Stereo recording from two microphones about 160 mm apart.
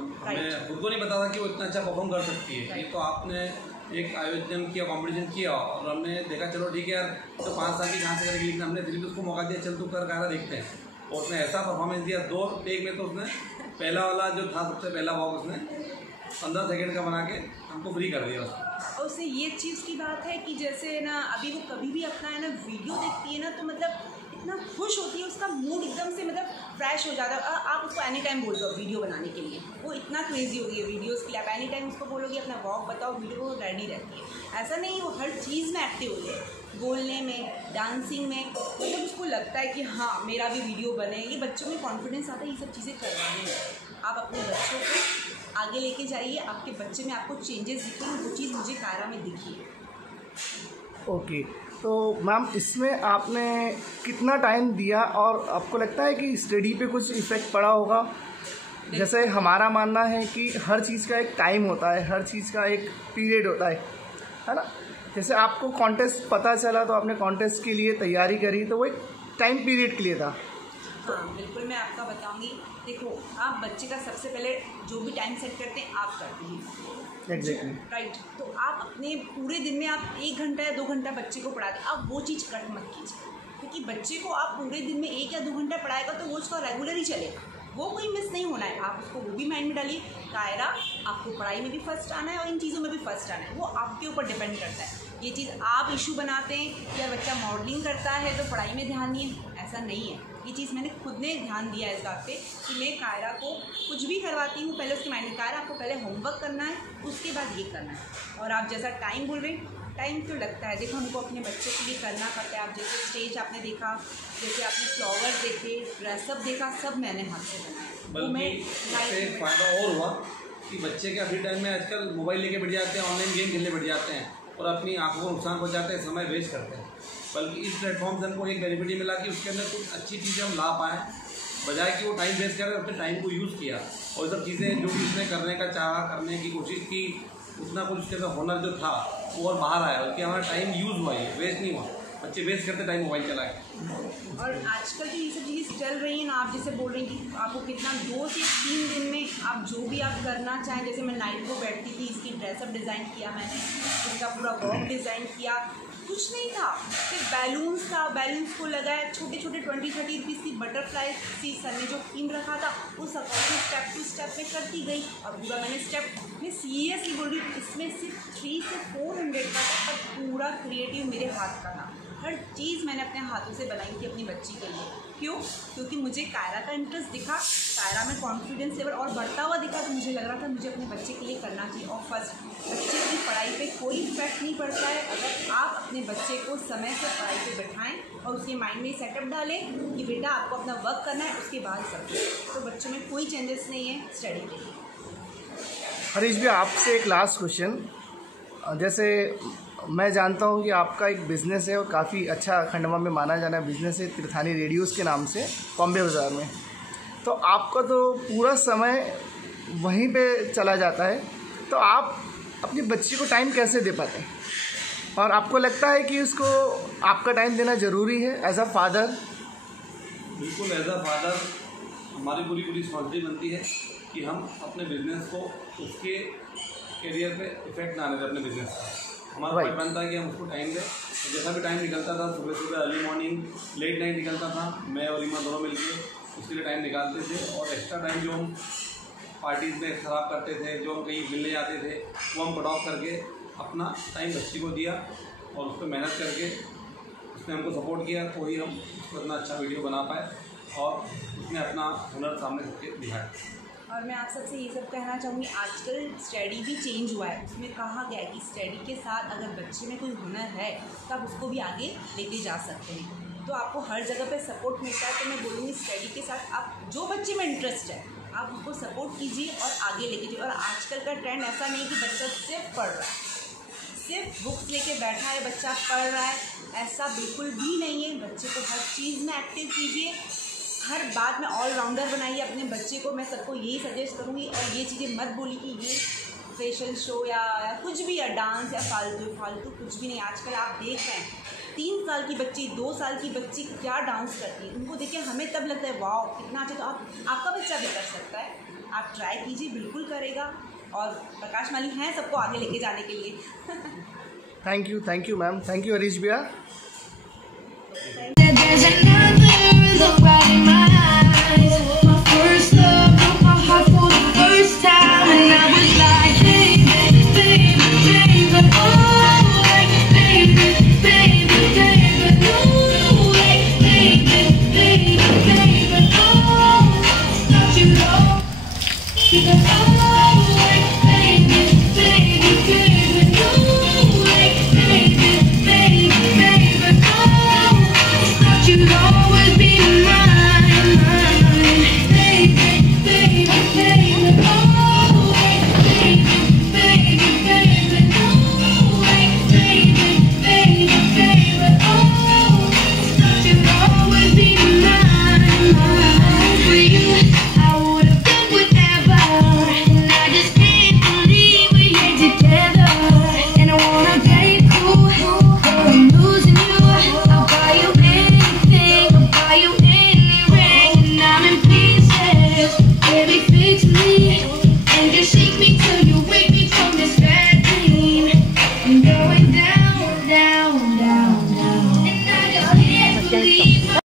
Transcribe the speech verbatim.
हमें खुद को नहीं पता था कि वो इतना अच्छा परफॉर्म कर सकती है। ये तो आपने एक आयोजन किया, कंपटीशन किया और हमने देखा चलो ठीक है यार तो पाँच साल की कहाँ से करेगी, लेकिन हमने फिर भी उसको मौका दिया, चल तू कर गाना देखते हैं। और उसने ऐसा परफॉर्मेंस दिया, दो टेक में तो उसने पहला वाला जो था सबसे पहला वॉक उसने पंद्रह सेकंड का बना के हमको फ्री कर दिया उसने। और उससे ये चीज़ की बात है कि जैसे ना अभी वो कभी भी अपना है ना वीडियो देखती है ना तो मतलब इतना खुश होती है, उसका मूड एकदम से मतलब फ्रेश हो जाता है। आप उसको एनी टाइम बोल दो वीडियो बनाने के लिए, वो इतना क्रेजी हो गई है वीडियोज़ के लिए। आप एनी टाइम उसको बोलोगे अपना वॉक बताओ, वीडियो वो रेडी रहती है। ऐसा नहीं वो हर चीज़ में एक्टिव हो जाए, बोलने में, डांसिंग में, मतलब उसको लगता है कि हाँ मेरा भी वीडियो बने। ये बच्चों में कॉन्फिडेंस आता है ये सब चीज़ें करवाने में। आप अपने बच्चों को आगे लेके जाइए, आपके बच्चे में आपको चेंजेस दिखेंगे, वो चीज़ मुझे कायरा में दिखी है। Okay okay. तो मैम इसमें आपने कितना टाइम दिया और आपको लगता है कि स्टडी पे कुछ इफ़ेक्ट पड़ा होगा? जैसे हमारा मानना है कि हर चीज़ का एक टाइम होता है, हर चीज़ का एक पीरियड होता है, है ना। जैसे आपको कॉन्टेस्ट पता चला तो आपने कॉन्टेस्ट के लिए तैयारी करी, तो वो एक टाइम पीरियड के लिए था। हाँ बिल्कुल, मैं आपका बताऊंगी। देखो आप बच्चे का सबसे पहले जो भी टाइम सेट करते हैं आप करते हैं, एग्जैक्टली राइट। तो आप अपने पूरे दिन में आप एक घंटा या दो घंटा बच्चे को पढ़ाते, आप वो चीज़ कट मत कीजिए, क्योंकि बच्चे को आप पूरे दिन में एक या दो घंटा पढ़ाएगा तो वो उसका रेगुलर ही चलेगा, वो कोई मिस नहीं होना है। आप उसको वो भी माइंड में डालिए, कायरा आपको पढ़ाई में भी फर्स्ट आना है और इन चीज़ों में भी फर्स्ट आना है, वो आपके ऊपर डिपेंड करता है। ये चीज़ आप इशू बनाते हैं या बच्चा मॉडलिंग करता है तो पढ़ाई में ध्यान नहीं है, ऐसा नहीं है। ये चीज़ मैंने खुद ने ध्यान दिया है इस बात पे कि मैं कायरा को कुछ भी करवाती हूँ पहले उसके माइंड में कायरा आपको पहले होमवर्क करना है, उसके बाद ये करना है। और आप जैसा टाइम बोल रहे हैं, टाइम तो लगता है, देखो हमको अपने बच्चों के लिए करना पड़ता है। आप जैसे स्टेज आपने देखा, जैसे आपने फ्लावर देखे, ड्रेसअप देखा, सब मैंने हाथ से बनाया। बल्कि इससे फ़ायदा और हुआ कि बच्चे के फ्री टाइम में आजकल मोबाइल लेके बैठ जाते हैं, ऑनलाइन गेम खेलने बैठ जाते हैं और अपनी आंखों को नुकसान पहुंचाते हैं, समय वेस्ट करते हैं। बल्कि इस प्लेटफॉर्म से हमको एक बेनिफिट ही मिला कि उसके अंदर कुछ अच्छी चीज़ें हम ला पाएँ, बजाय कि वो टाइम वेस्ट करें, अपने टाइम को यूज़ किया और सब चीज़ें जो भी उसने करने का चाहा, करने की कोशिश की, उतना कुछ उसके अंदर हुनर जो था वो और बाहर आया, बल्कि हमारा टाइम यूज़ हुआ, है वेस्ट नहीं हुआ। बच्चे वेस्ट करते टाइम मोबाइल चला के। और आजकल तो ये सब चीज़ें चल रही हैं ना, आप जैसे बोल रहे हैं कि आपको कितना दो से तीन दिन में आप जो भी आप करना चाहें, जैसे मैं नाइट को बैठती थी, इसकी ड्रेसअप डिज़ाइन किया मैंने, इसका पूरा वॉक डिज़ाइन किया, कुछ नहीं था, सिर्फ बैलून्स था, बैलून्स को लगाया, छोटे छोटे ट्वेंटी थर्टी रुपीज़ की बटरफ्लाई सी सर ने जो थीम रखा था उस अकॉर्डिंग स्टेप टू स्टेप में करती गई। और पूरा मैंने स्टेप, मैं सीरियसली बोल रही हूँ, इसमें सिर्फ थ्री से फोर हंड्रेड का था, पर पूरा क्रिएटिव मेरे हाथ का था। हर चीज़ मैंने अपने हाथों से बनाई थी अपनी बच्ची के लिए। क्यों? क्योंकि मुझे कायरा का इंटरेस्ट दिखा, कायरा में कॉन्फिडेंस लेवल और बढ़ता हुआ दिखा, तो मुझे लग रहा था मुझे अपने बच्चे के लिए करना चाहिए। और फर्स्ट, बच्चे की पढ़ाई पे कोई इफेक्ट नहीं पड़ता है अगर आप अपने बच्चे को समय से पढ़ाई पे बैठाएं और उसके माइंड में सेटअप डालें कि बेटा आपको अपना वर्क करना है, उसके बाद सब, तो बच्चों में कोई चेंजेस नहीं है स्टडी के लिए। हरीश भी आपसे एक लास्ट क्वेश्चन, जैसे मैं जानता हूँ कि आपका एक बिज़नेस है और काफ़ी अच्छा खंडवा में माना जाना बिज़नेस है, तीर्थानी रेडियोज़ के नाम से बॉम्बे बाज़ार में। तो आपका तो पूरा समय वहीं पे चला जाता है, तो आप अपनी बच्ची को टाइम कैसे दे पाते हैं? और आपको लगता है कि उसको आपका टाइम देना ज़रूरी है एज अ फादर? बिल्कुल, एज अ फादर हमारी पूरी पूरी रिस्पॉन्सिबिलिटी बनती है कि हम अपने बिजनेस को उसके करियर पे इफेक्ट ना आने अपने बिजनेस का। हमारा फर्ज बनता है कि हम उसको टाइम दें। जैसा भी टाइम निकलता था, सुबह सुबह अर्ली मॉर्निंग, लेट नाइट निकलता था, मैं और रीमा दोनों मिलकर उसके लिए टाइम निकालते थे। और एक्स्ट्रा टाइम जो हम पार्टीज़ में ख़राब करते थे, जो हम कहीं मिलने जाते थे, वो हम कट ऑफ करके अपना टाइम बच्ची को दिया और उस पर मेहनत करके उसने हमको सपोर्ट किया, तो ही हम उसको इतना अच्छा वीडियो बना पाए और उसने अपना हुनर सामने सबके दिखाया। और मैं आप सबसे ये सब कहना चाहूँगी, आजकल स्टडी भी चेंज हुआ है। उसमें कहा गया है कि स्टडी के साथ अगर बच्चे में कोई हुनर है तो आप उसको भी आगे लेके जा सकते हैं। तो आपको हर जगह पे सपोर्ट मिलता है। तो मैं बोलूँगी स्टडी के साथ आप जो बच्चे में इंटरेस्ट है आप उसको सपोर्ट कीजिए और आगे लेके जाइए। और आजकल का ट्रेंड ऐसा नहीं कि बच्चा सिर्फ पढ़ रहा है, सिर्फ बुक्स लेके बैठा है बच्चा पढ़ रहा है, ऐसा बिल्कुल भी नहीं है। बच्चे को हर चीज़ में एक्टिव कीजिए, हर बात में ऑलराउंडर बनाइए अपने बच्चे को। मैं सबको यही सजेस्ट करूँगी। और ये चीज़ें मत बोली कि ये फैशन शो या, या कुछ भी, या डांस या फालतू फालतू कुछ भी नहीं। आजकल आप देख रहे हैं तीन साल की बच्ची, दो साल की बच्ची क्या डांस करती है, उनको देख के हमें तब लगता है वाह कितना अच्छा। तो आप आपका बच्चा भी कर सकता है, आप ट्राई कीजिए, बिल्कुल करेगा। और प्रकाश माली हैं सबको आगे लेके जाने के लिए। Thank you, thank you ma'am, thank you Harish भैया।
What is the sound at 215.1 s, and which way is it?
Speech, 10° right (ahead or behind).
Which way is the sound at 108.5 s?
5° right (ahead or behind).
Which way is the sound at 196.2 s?
10° right (ahead or behind).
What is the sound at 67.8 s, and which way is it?
Speech, 10° right (ahead or behind).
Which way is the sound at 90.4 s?
5° right (ahead or behind).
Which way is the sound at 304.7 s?
10° right (ahead or behind).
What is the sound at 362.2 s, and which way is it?
Music, 10° right (ahead or behind).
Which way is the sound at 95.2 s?
5° right (ahead or behind).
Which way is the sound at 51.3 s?
10° right (ahead or behind).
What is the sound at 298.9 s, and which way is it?
Speech, 10° right (ahead or behind).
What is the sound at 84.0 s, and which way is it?
A woman's voice, 5° right (ahead or behind).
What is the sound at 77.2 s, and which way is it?
A woman's voice, 10° right (ahead or behind).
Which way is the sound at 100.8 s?
5° right (ahead or behind).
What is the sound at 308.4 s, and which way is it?
Music, 15° right (ahead or behind).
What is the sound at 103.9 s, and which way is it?
A woman's voice, centre (ahead or behind).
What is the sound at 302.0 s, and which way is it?
Speech, 5° right (ahead or behind).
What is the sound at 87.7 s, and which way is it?
A woman's voice, centre (ahead or behind).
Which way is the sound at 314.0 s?
15° right (ahead or behind).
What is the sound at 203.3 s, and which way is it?
Speech, 10° right (ahead or behind).